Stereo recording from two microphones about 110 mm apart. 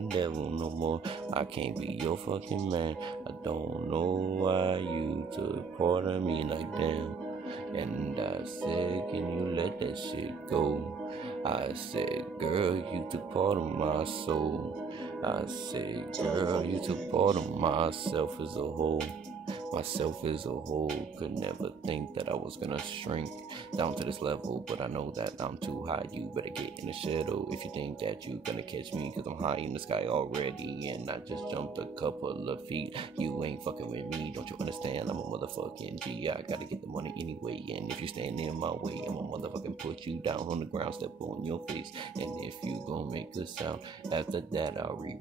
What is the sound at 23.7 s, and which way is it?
Speech, 50° right (ahead or behind).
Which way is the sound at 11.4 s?
55° right (ahead or behind).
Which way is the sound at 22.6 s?
60° right (ahead or behind).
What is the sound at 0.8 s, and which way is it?
Speech, 55° right (ahead or behind).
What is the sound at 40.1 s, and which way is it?
Speech, 50° right (ahead or behind).